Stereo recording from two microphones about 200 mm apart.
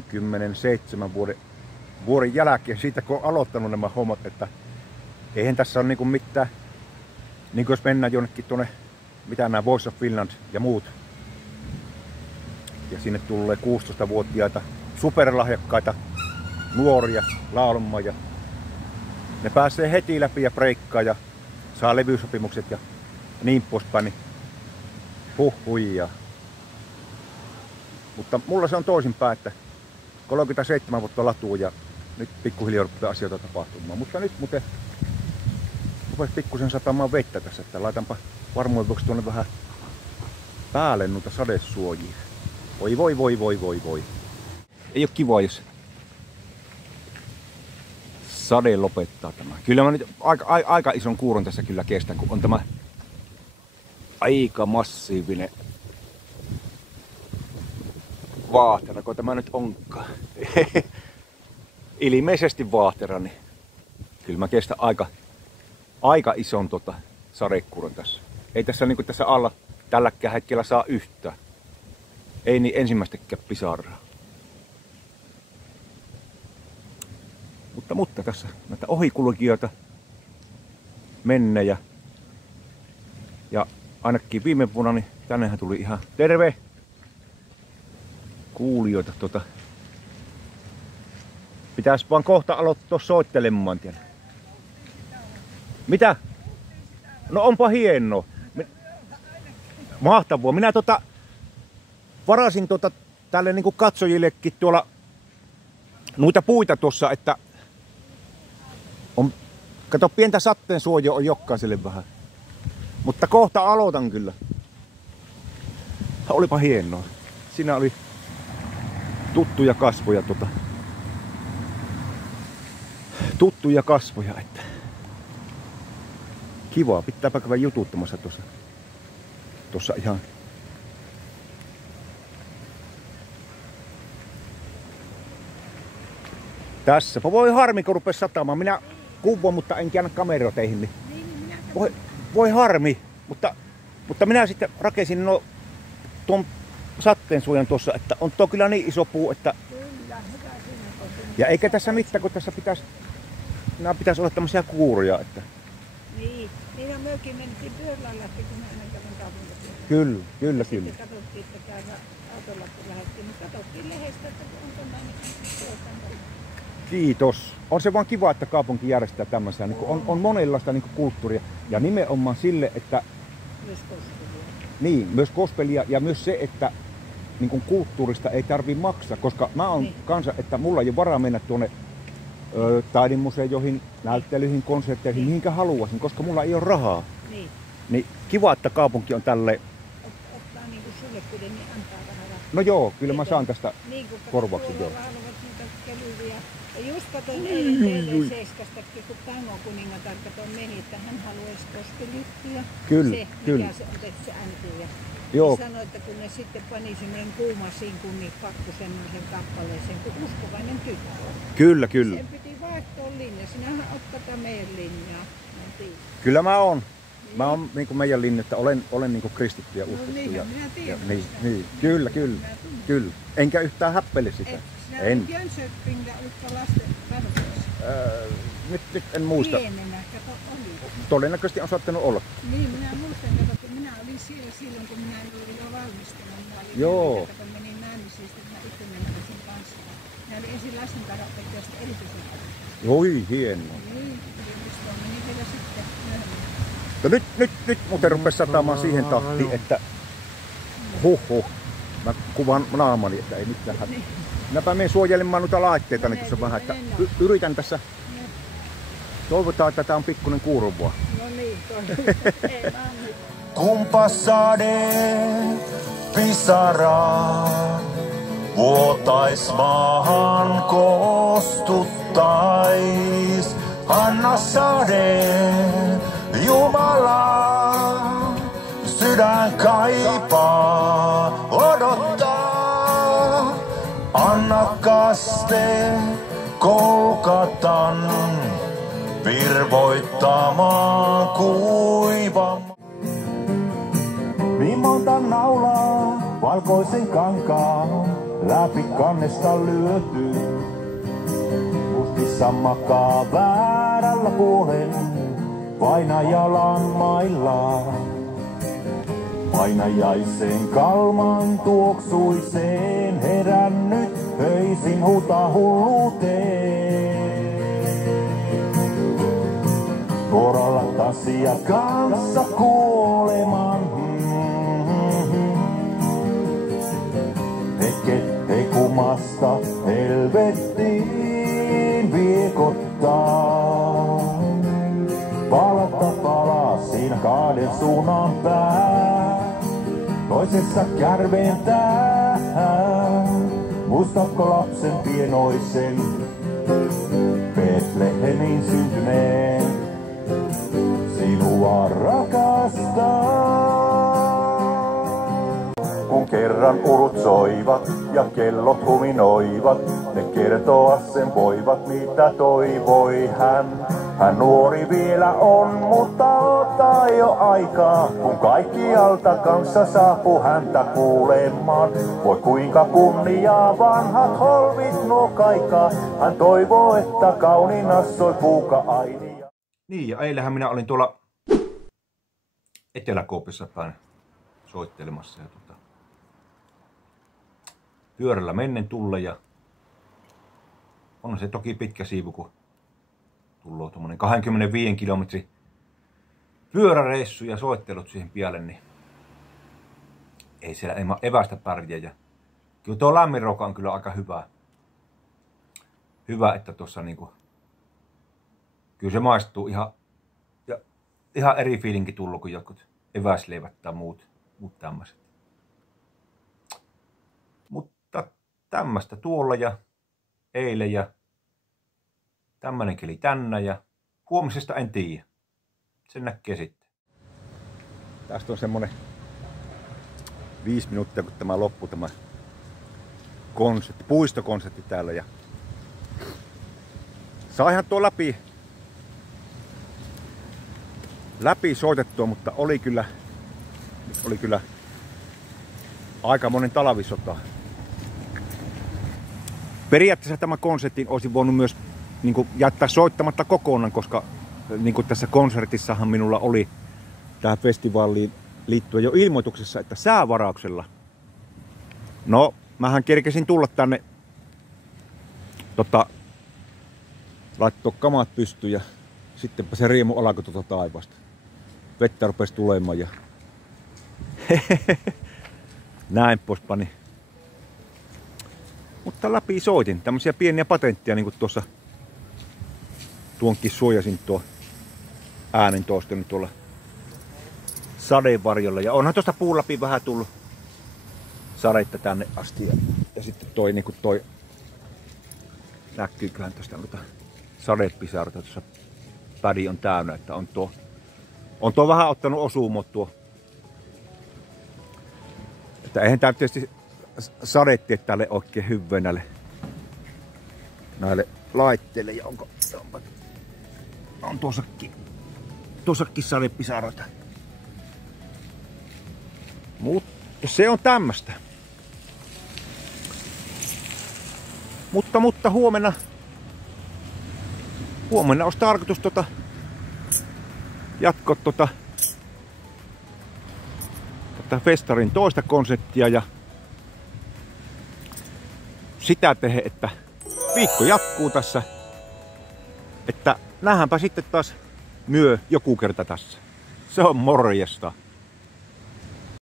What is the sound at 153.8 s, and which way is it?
Speech, 10° left (ahead or behind).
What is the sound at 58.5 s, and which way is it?
Speech, 5° left (ahead or behind).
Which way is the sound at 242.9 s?
20° left (ahead or behind).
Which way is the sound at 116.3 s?
10° right (ahead or behind).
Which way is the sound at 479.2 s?
5° left (ahead or behind).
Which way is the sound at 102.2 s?
15° right (ahead or behind).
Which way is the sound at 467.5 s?
20° left (ahead or behind).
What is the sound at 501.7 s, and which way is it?
Speech, centre (ahead or behind).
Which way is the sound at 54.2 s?
Centre (ahead or behind).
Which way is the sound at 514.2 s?
10° left (ahead or behind).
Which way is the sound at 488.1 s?
5° left (ahead or behind).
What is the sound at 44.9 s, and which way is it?
Speech, centre (ahead or behind).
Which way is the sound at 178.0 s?
15° left (ahead or behind).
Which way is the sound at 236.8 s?
20° left (ahead or behind).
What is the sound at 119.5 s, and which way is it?
Speech, 5° left (ahead or behind).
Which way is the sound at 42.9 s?
10° left (ahead or behind).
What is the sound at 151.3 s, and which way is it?
Speech, 15° left (ahead or behind).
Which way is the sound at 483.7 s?
Centre (ahead or behind).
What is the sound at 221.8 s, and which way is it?
Speech, 15° left (ahead or behind).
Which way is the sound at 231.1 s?
15° left (ahead or behind).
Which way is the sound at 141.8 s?
10° left (ahead or behind).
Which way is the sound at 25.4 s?
15° left (ahead or behind).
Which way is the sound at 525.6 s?
5° right (ahead or behind).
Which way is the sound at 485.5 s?
5° left (ahead or behind).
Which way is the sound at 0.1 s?
10° left (ahead or behind).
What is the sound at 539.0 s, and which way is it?
Speech, centre (ahead or behind).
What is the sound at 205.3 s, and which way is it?
Speech, 25° left (ahead or behind).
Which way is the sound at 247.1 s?
10° left (ahead or behind).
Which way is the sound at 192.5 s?
15° left (ahead or behind).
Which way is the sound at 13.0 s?
5° left (ahead or behind).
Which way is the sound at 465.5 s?
5° left (ahead or behind).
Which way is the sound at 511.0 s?
20° left (ahead or behind).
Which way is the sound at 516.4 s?
10° left (ahead or behind).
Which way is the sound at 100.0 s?
Centre (ahead or behind).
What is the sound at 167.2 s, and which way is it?
Speech, 10° left (ahead or behind).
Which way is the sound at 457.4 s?
15° left (ahead or behind).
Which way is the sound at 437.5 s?
5° left (ahead or behind).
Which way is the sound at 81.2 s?
5° left (ahead or behind).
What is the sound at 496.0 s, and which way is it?
Speech, 10° left (ahead or behind).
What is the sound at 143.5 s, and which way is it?
Speech, 5° left (ahead or behind).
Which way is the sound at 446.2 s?
5° left (ahead or behind).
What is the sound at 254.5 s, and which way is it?
Speech, 15° left (ahead or behind).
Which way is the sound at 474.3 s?
Centre (ahead or behind).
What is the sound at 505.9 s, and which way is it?
A man's voice, 10° left (ahead or behind).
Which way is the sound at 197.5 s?
35° left (ahead or behind).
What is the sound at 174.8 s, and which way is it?
Speech, 15° left (ahead or behind).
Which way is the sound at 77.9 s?
10° left (ahead or behind).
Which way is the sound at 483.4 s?
15° left (ahead or behind).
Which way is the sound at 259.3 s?
15° left (ahead or behind).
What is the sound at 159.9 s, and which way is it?
Speech, 15° left (ahead or behind).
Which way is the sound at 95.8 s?
5° right (ahead or behind).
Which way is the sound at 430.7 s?
5° left (ahead or behind).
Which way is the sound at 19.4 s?
5° left (ahead or behind).